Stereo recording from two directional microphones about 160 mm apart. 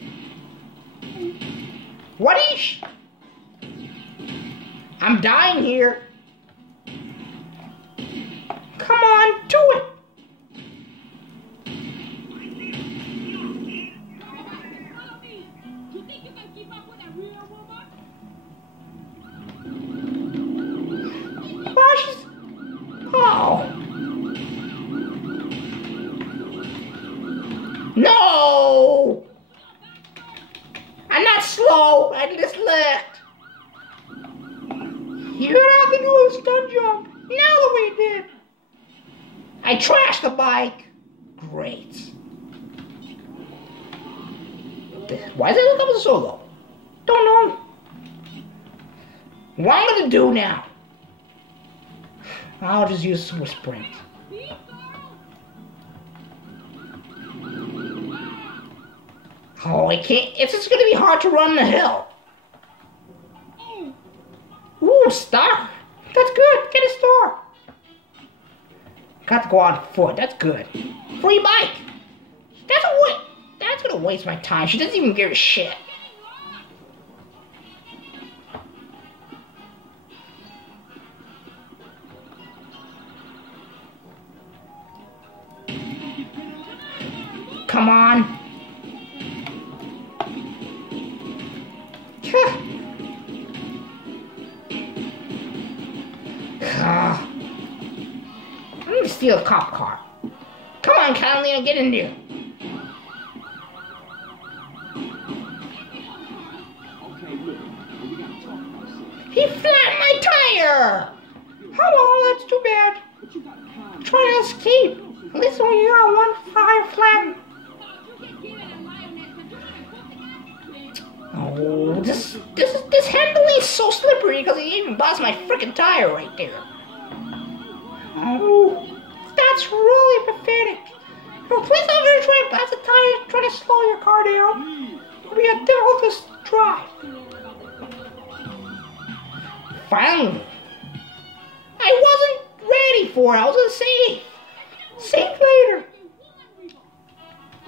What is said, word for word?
What is? I'm dying here. Come on, do it. You think you can keep up with a real woman? Oh, she's... Oh. No! I'm not slow. I just left. You don't have to do a stunt jump. Now that we did. I trashed the bike. Great. Why is it coming so low? Don't know. What am I gonna do now? I'll just use Super Sprint. Oh, I can't. It's just gonna be hard to run the hill. Ooh, star. That's good. Get a star. Got to go on foot. That's good. Free bike. That's a win. That's gonna waste my time. She doesn't even give a shit. Come on. I'm gonna steal a cop car. Come on, Catalina, get in there. He flattened my tire! Oh, that's too bad. I'm trying to escape. At least only got one tire flattened. Oh, this this this handling is so slippery because he even buzzed my freaking tire right there. Oh, that's really pathetic. No, please don't ever try and bust the tire trying to slow your car down. It'll be a difficult to drive. Finally. I wasn't ready for it. I was gonna save. Save later.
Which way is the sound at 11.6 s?
30° right (ahead or behind).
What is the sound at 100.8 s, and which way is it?
Speech, 65° left (ahead or behind).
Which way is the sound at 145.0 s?
65° left (ahead or behind).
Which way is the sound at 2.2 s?
65° left (ahead or behind).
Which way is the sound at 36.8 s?
65° left (ahead or behind).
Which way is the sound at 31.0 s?
65° left (ahead or behind).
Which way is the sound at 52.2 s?
65° left (ahead or behind).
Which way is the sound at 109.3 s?
65° left (ahead or behind).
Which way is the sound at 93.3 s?
30° right (ahead or behind).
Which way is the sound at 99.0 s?
65° left (ahead or behind).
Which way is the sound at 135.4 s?
65° left (ahead or behind).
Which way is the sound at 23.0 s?
65° left (ahead or behind).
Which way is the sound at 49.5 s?
65° left (ahead or behind).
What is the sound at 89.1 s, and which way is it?
Music, 30° right (ahead or behind).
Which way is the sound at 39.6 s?
65° left (ahead or behind).